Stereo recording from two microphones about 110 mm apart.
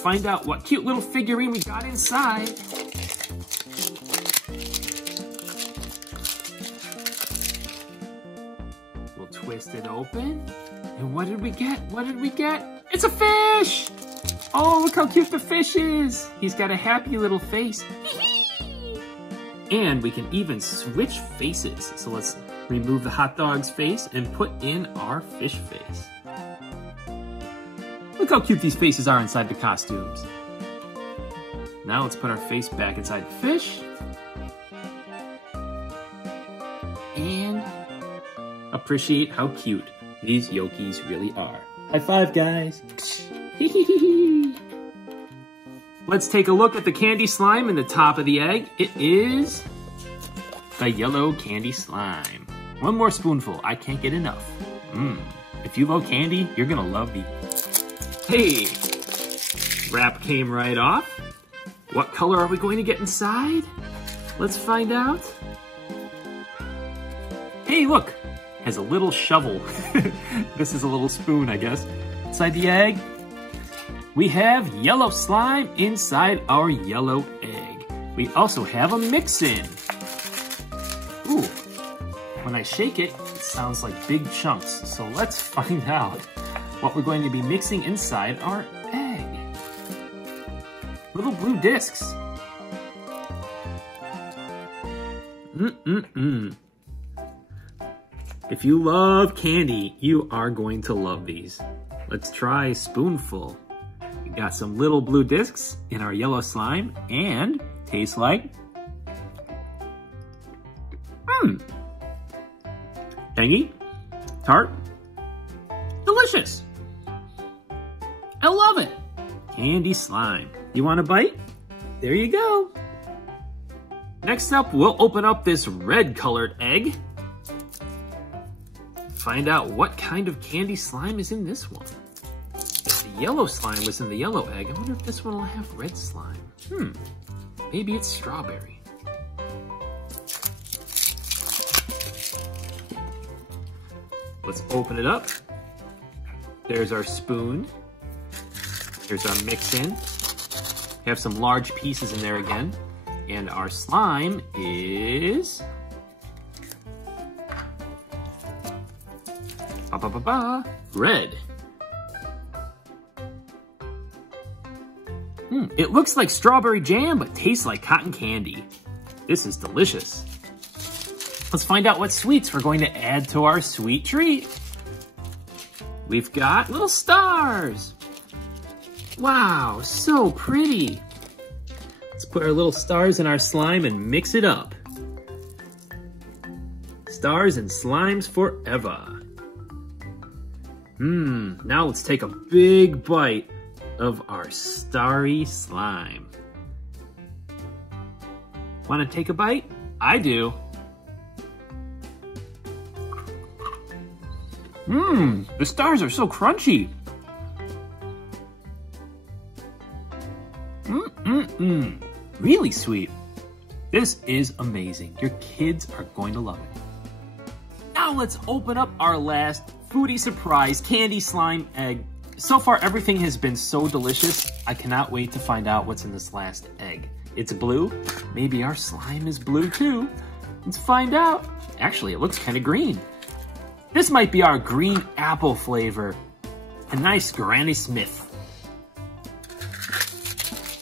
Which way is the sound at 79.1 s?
30° right (ahead or behind).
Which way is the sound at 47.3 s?
5° right (ahead or behind).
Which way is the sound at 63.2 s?
20° right (ahead or behind).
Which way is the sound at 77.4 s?
20° right (ahead or behind).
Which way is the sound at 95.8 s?
5° right (ahead or behind).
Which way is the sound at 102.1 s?
20° right (ahead or behind).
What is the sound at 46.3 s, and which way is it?
Speech, 20° right (ahead or behind).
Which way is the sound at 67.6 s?
15° right (ahead or behind).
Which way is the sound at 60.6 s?
5° right (ahead or behind).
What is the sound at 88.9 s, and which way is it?
Music, 25° right (ahead or behind).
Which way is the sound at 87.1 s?
25° right (ahead or behind).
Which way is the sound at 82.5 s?
30° right (ahead or behind).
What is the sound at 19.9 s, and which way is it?
Speech, 20° right (ahead or behind).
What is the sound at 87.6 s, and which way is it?
Speech, 25° right (ahead or behind).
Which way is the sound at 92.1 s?
Centre (ahead or behind).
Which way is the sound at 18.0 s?
35° right (ahead or behind).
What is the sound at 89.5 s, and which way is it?
Music, centre (ahead or behind).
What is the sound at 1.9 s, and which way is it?
Speech, 30° right (ahead or behind).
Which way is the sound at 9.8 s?
5° right (ahead or behind).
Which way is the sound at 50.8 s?
5° right (ahead or behind).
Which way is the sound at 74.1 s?
25° right (ahead or behind).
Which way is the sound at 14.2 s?
30° right (ahead or behind).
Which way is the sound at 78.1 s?
20° right (ahead or behind).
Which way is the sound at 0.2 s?
10° right (ahead or behind).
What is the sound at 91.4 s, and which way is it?
Speech, 25° right (ahead or behind).